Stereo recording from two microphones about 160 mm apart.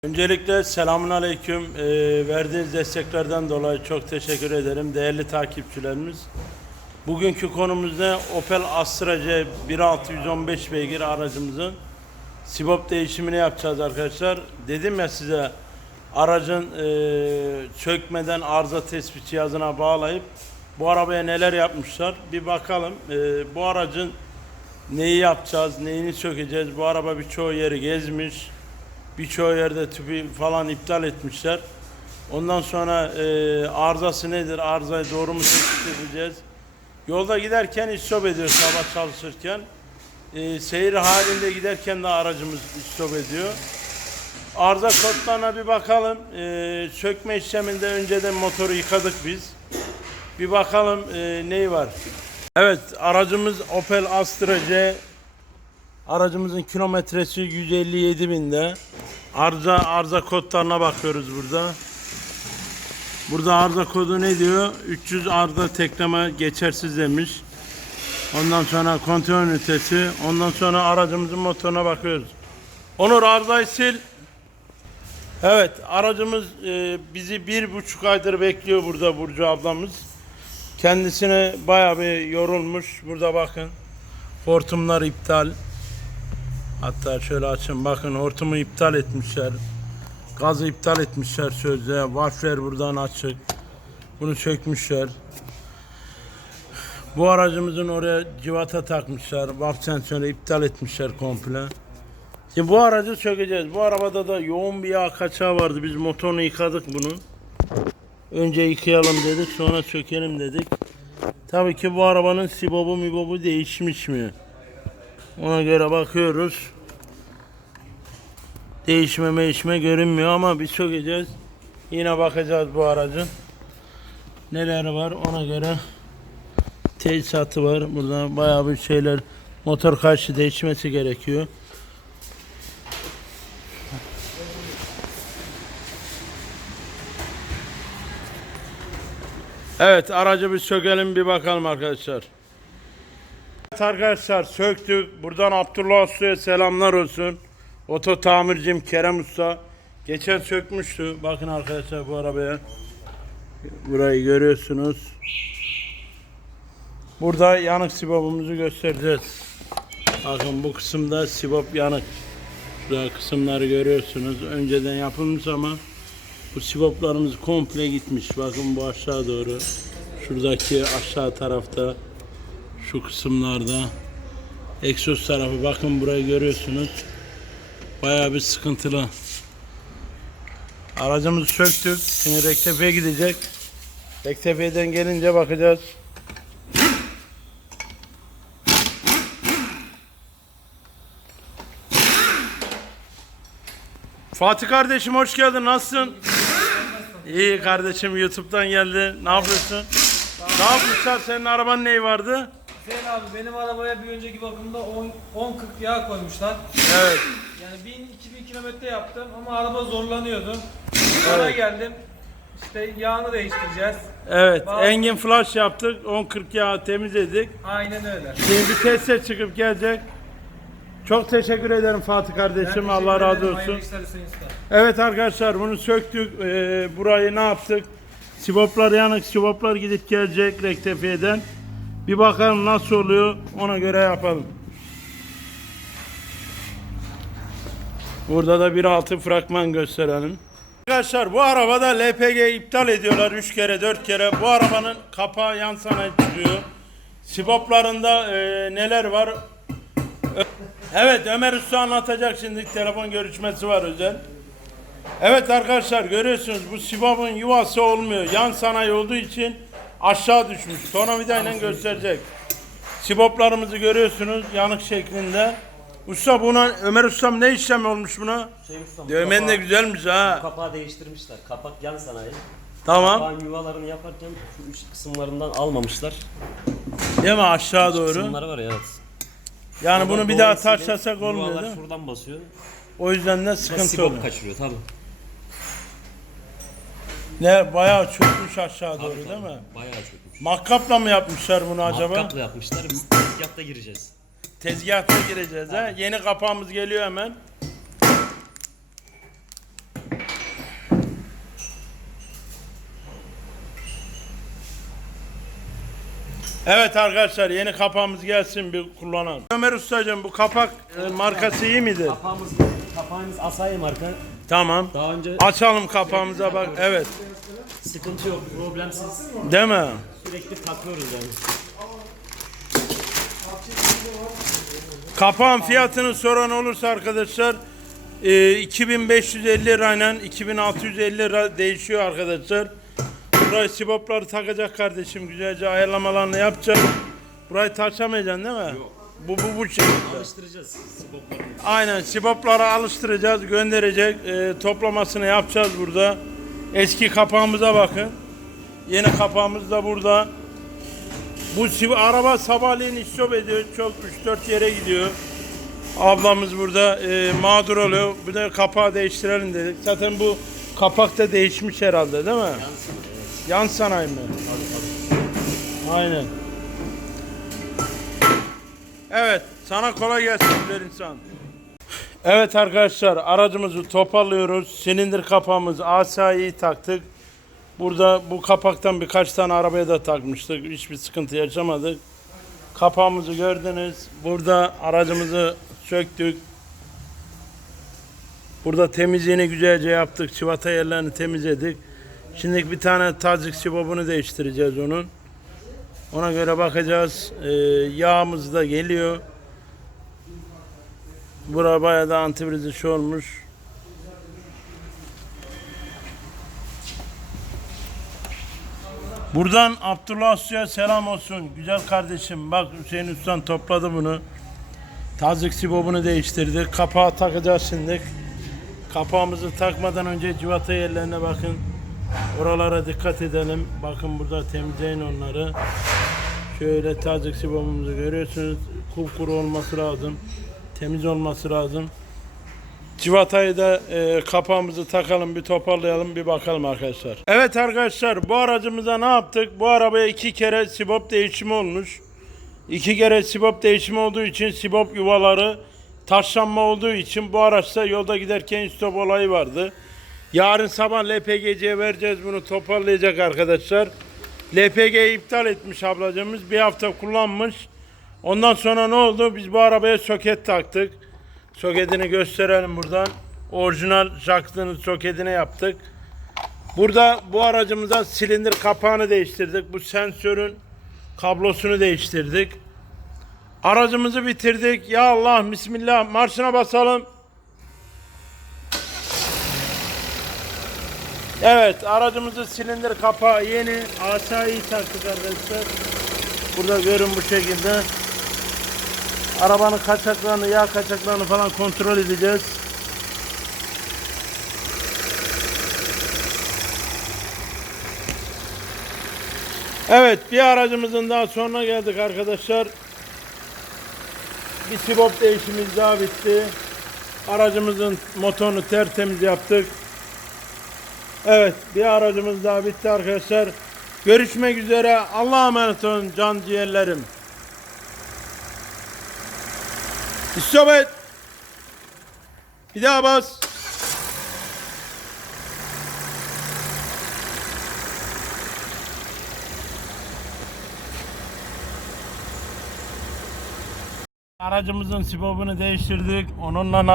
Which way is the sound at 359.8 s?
35° left (ahead or behind).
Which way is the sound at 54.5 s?
15° left (ahead or behind).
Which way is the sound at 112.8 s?
30° left (ahead or behind).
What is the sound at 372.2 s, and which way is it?
A man's voice, 10° left (ahead or behind).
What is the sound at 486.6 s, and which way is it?
Speech, 10° left (ahead or behind).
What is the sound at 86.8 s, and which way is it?
A man's voice, 5° left (ahead or behind).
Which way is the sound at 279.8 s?
10° left (ahead or behind).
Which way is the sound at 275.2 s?
40° left (ahead or behind).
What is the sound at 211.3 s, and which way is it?
A man's voice, centre (ahead or behind).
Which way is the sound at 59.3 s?
10° left (ahead or behind).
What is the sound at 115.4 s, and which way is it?
Speech, centre (ahead or behind).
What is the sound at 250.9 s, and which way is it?
A man's voice, 10° right (ahead or behind).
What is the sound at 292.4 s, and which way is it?
Speech, 65° left (ahead or behind).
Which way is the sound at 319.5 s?
10° left (ahead or behind).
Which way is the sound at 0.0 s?
Centre (ahead or behind).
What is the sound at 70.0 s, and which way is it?
Speech, 10° left (ahead or behind).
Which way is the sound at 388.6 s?
10° left (ahead or behind).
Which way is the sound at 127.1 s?
40° left (ahead or behind).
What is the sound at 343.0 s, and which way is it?
Speech, 20° left (ahead or behind).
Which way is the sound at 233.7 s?
20° left (ahead or behind).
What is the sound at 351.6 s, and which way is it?
A man's voice, 20° right (ahead or behind).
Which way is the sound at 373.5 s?
5° left (ahead or behind).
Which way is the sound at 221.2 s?
25° left (ahead or behind).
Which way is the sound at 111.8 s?
Centre (ahead or behind).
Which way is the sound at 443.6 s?
Centre (ahead or behind).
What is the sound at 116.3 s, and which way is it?
Speech, 25° left (ahead or behind).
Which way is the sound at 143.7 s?
10° left (ahead or behind).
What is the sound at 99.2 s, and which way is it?
A man's voice, 15° left (ahead or behind).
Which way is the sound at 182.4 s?
25° left (ahead or behind).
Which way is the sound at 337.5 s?
20° left (ahead or behind).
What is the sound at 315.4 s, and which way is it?
A man's voice, 10° left (ahead or behind).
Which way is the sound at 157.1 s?
20° left (ahead or behind).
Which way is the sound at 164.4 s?
5° left (ahead or behind).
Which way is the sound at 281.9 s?
40° left (ahead or behind).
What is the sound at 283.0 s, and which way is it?
A man's voice, 20° left (ahead or behind).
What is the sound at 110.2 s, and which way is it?
Speech, 20° left (ahead or behind).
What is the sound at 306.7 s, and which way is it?
A man's voice, centre (ahead or behind).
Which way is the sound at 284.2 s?
65° left (ahead or behind).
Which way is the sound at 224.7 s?
20° left (ahead or behind).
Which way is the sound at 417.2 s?
25° left (ahead or behind).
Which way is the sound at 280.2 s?
15° left (ahead or behind).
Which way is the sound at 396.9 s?
Centre (ahead or behind).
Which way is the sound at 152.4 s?
10° left (ahead or behind).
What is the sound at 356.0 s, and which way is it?
A man's voice, 10° left (ahead or behind).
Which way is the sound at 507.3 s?
Centre (ahead or behind).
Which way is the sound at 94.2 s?
10° left (ahead or behind).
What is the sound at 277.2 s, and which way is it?
A man's voice, 5° left (ahead or behind).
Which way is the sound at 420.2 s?
10° right (ahead or behind).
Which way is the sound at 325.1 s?
10° left (ahead or behind).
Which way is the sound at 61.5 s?
20° left (ahead or behind).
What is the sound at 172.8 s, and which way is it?
Speech, 35° left (ahead or behind).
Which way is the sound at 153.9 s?
20° left (ahead or behind).